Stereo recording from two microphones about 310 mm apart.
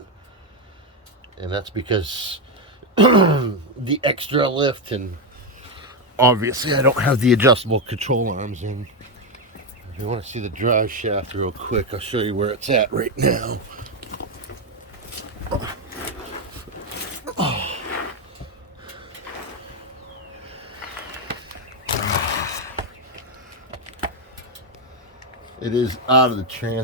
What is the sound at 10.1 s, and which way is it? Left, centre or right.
Speech, right.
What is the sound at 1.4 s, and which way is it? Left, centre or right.
Speech, centre.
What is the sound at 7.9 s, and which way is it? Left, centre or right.
Speech, right.